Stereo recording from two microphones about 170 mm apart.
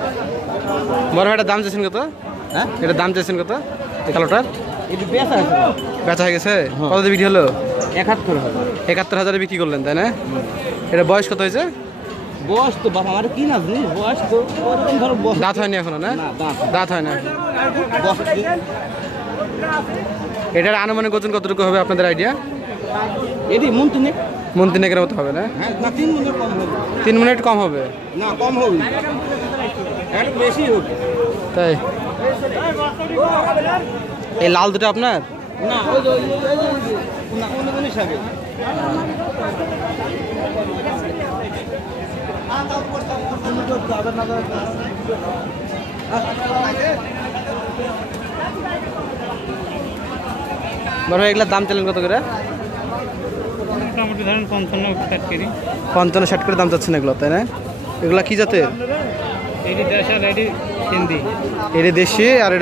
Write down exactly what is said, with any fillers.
বড় ভাইটার দাম চাইছেন কত? হ্যাঁ এটার দাম চাইছেন কত? এই কালোটার বেচা হয়ে গেছে। কত দিয়ে বিক্রি হলো? একাত্তর হাজার একাত্তর হাজারে বিক্রি করলেন তাই না? এটা বয়স কত হয়েছে? বয়স তো বাবা আমার কি না জানি, বয়স তো ধরো দাঁত হয়নি এখনো না? দাঁত হয় না। এটার আনুমানিক ওজন কতটুকু হবে আপনাদের আইডিয়া? এটি মন তিনেক মন তিনেকের মতো হবে না? তিন মিনিট কম হবে। তিন মিনিট কম হবে না? কম হবে, একটু বেশি হবে। তাই এই লাল দুটো আপনার না? বড় এগুলোর দাম চাইলেন কত করে? মোটামুটি ধরেন পঞ্চান্ন ষাট করে পঞ্চান্ন ষাট করে দাম চাচ্ছেন এগুলো তাই না? এগুলা কি জাতের? এটি দেশি আর এটি হিন্দি। এটি দেশি আর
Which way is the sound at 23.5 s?
30° right (ahead or behind).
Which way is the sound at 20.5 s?
5° left (ahead or behind).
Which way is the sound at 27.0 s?
Centre (ahead or behind).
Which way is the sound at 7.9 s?
15° right (ahead or behind).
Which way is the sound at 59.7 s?
65° left (ahead or behind).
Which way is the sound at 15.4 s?
Centre (ahead or behind).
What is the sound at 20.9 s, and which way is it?
A man's voice, 5° left (ahead or behind).